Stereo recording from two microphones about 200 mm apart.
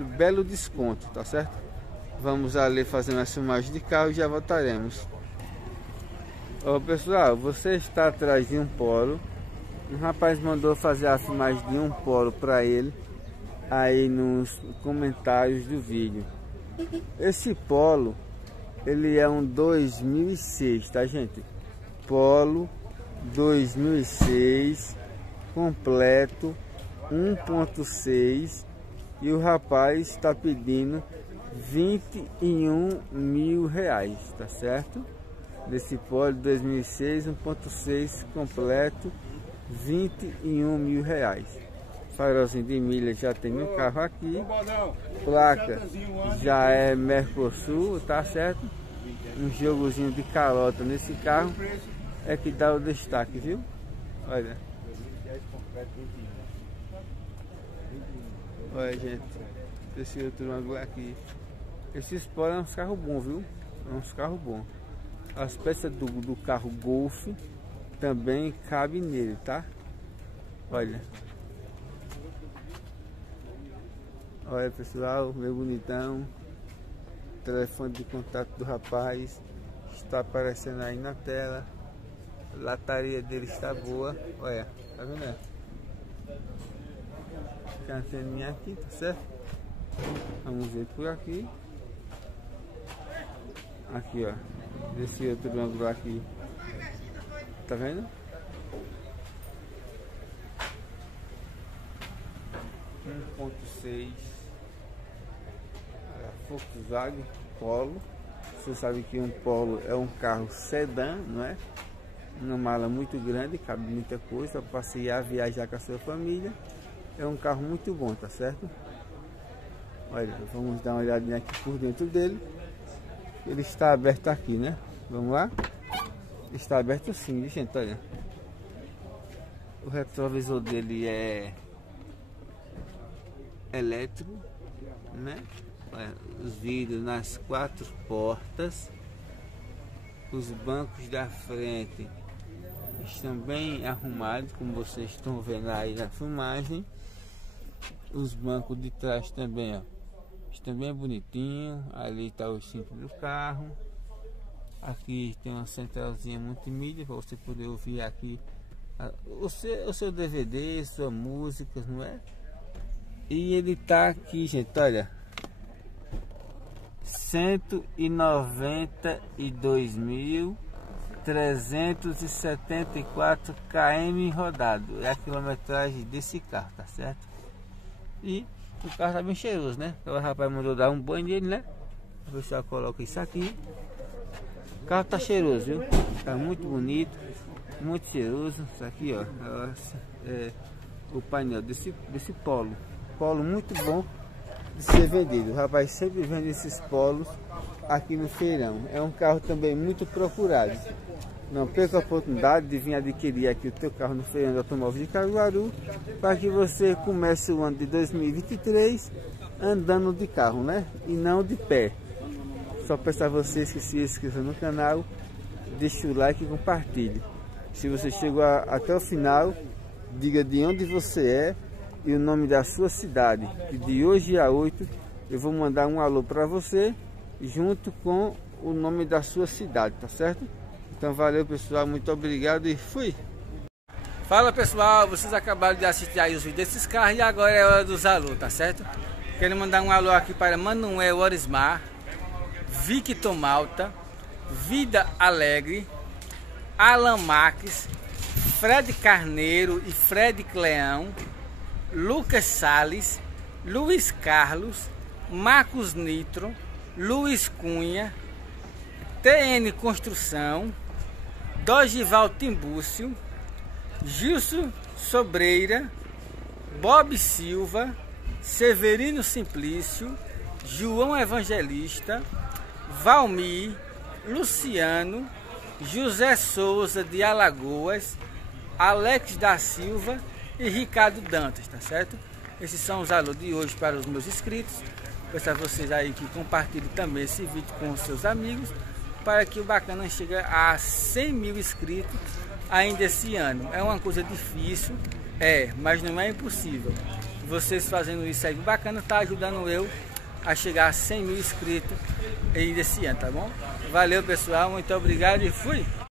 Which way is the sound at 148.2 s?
20° right (ahead or behind).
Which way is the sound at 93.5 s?
10° left (ahead or behind).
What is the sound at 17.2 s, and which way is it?
Speech, 15° left (ahead or behind).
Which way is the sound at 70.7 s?
10° left (ahead or behind).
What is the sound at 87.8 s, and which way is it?
A man's voice, 10° left (ahead or behind).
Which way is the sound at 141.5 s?
Centre (ahead or behind).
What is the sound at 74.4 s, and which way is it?
A man's voice, 15° left (ahead or behind).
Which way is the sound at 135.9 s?
Centre (ahead or behind).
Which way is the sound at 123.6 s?
15° left (ahead or behind).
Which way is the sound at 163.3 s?
30° left (ahead or behind).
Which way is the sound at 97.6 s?
10° left (ahead or behind).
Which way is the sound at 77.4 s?
20° left (ahead or behind).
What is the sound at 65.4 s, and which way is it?
Speech, 10° left (ahead or behind).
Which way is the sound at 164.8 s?
20° left (ahead or behind).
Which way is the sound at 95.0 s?
5° left (ahead or behind).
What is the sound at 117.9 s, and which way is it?
Speech, 15° left (ahead or behind).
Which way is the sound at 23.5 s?
15° left (ahead or behind).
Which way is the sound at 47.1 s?
10° left (ahead or behind).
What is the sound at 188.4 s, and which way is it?
A man's voice, 10° left (ahead or behind).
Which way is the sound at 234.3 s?
5° right (ahead or behind).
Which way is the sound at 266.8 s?
5° left (ahead or behind).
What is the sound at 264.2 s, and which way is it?
Speech, 5° left (ahead or behind).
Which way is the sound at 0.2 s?
Centre (ahead or behind).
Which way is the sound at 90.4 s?
10° left (ahead or behind).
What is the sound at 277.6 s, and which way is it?
Speech, 15° right (ahead or behind).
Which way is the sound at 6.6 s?
5° left (ahead or behind).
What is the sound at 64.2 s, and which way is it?
Speech, 10° left (ahead or behind).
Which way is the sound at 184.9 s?
5° left (ahead or behind).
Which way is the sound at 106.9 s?
10° left (ahead or behind).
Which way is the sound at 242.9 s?
Centre (ahead or behind).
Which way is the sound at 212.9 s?
10° left (ahead or behind).